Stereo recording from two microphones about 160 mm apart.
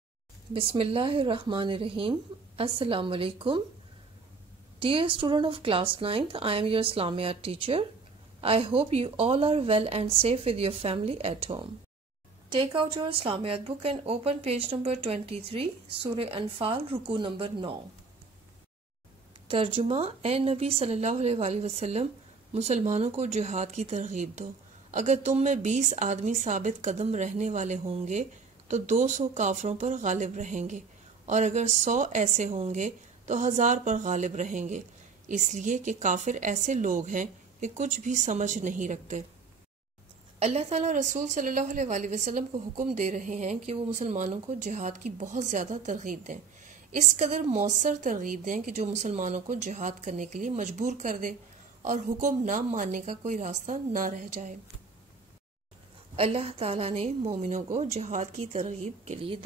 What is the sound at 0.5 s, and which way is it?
Speech, 35° right (ahead or behind).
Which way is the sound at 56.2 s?
40° right (ahead or behind).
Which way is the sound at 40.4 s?
40° right (ahead or behind).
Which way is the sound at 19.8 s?
35° right (ahead or behind).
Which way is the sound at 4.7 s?
35° right (ahead or behind).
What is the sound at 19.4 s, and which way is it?
Speech, 35° right (ahead or behind).